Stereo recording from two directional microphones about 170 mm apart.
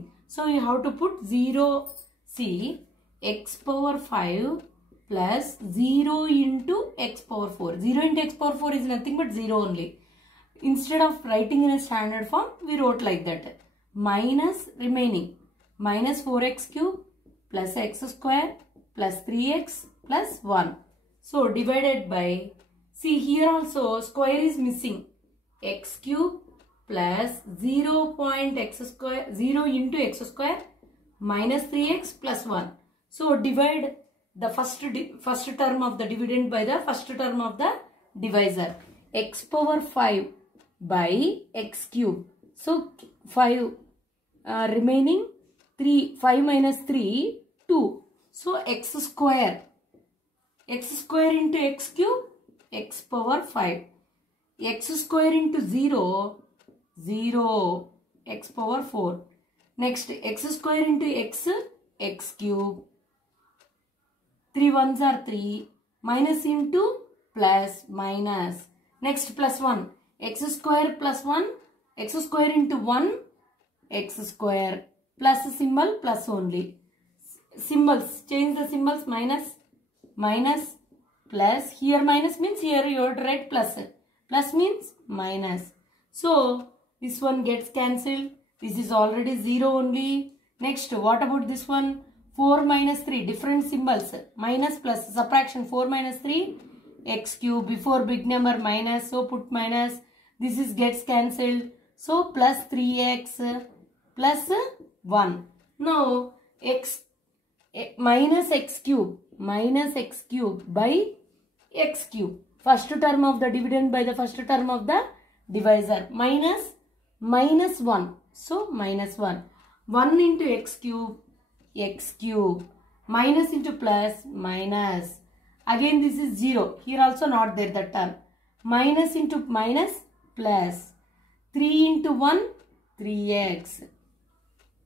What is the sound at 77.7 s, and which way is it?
A woman's voice, 25° left (ahead or behind).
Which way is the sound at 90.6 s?
25° left (ahead or behind).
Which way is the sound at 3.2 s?
25° left (ahead or behind).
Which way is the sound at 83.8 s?
20° left (ahead or behind).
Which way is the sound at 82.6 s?
35° left (ahead or behind).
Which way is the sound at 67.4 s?
20° left (ahead or behind).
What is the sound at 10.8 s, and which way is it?
A woman's voice, 20° left (ahead or behind).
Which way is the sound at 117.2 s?
20° left (ahead or behind).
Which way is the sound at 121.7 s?
20° left (ahead or behind).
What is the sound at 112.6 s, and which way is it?
A woman's voice, 15° left (ahead or behind).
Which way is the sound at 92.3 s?
20° left (ahead or behind).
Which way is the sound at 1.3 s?
25° left (ahead or behind).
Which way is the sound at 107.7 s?
20° left (ahead or behind).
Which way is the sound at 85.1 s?
20° left (ahead or behind).